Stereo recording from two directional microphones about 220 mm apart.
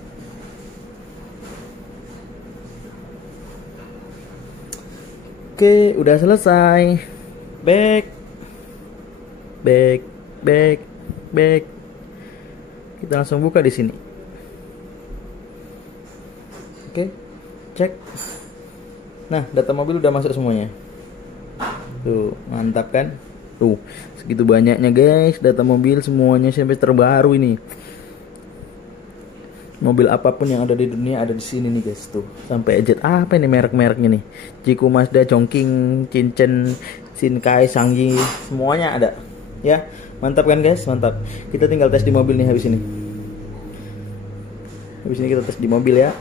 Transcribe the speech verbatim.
Oke, udah selesai. Back, back, back, back. Kita langsung buka di sini. Oke, cek. Nah, data mobil udah masuk semuanya. Tuh, mantap kan? Tuh, segitu banyaknya guys, data mobil semuanya sampai terbaru ini. Mobil apapun yang ada di dunia ada di sini nih guys, tuh. Sampai jet apa ini merek-mereknya nih? Jiku, Mazda, Chongqing, Cincen, Shinkai, Sangyi, semuanya ada. Ya, mantap kan guys? Mantap. Kita tinggal tes di mobil nih habis ini. Habis ini kita tes di mobil ya.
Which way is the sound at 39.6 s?
35° left (ahead or behind).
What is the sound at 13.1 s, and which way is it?
Speech, 45° left (ahead or behind).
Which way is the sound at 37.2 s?
35° left (ahead or behind).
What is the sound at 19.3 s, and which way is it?
A man's voice, 25° left (ahead or behind).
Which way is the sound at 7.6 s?
30° left (ahead or behind).